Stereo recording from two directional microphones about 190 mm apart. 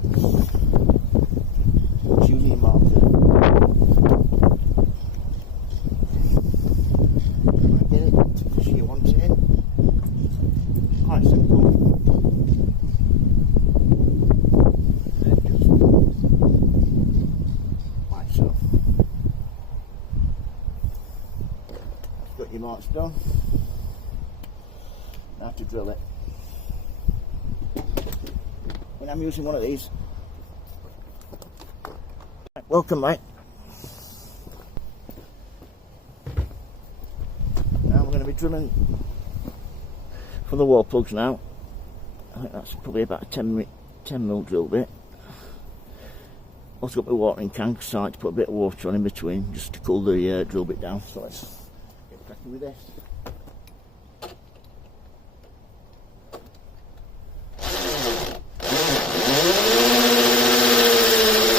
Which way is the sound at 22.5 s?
20° left (ahead or behind).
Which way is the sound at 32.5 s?
15° left (ahead or behind).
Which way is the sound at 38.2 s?
15° left (ahead or behind).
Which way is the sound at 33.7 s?
15° left (ahead or behind).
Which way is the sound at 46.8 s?
5° left (ahead or behind).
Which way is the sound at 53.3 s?
10° left (ahead or behind).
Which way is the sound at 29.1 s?
35° left (ahead or behind).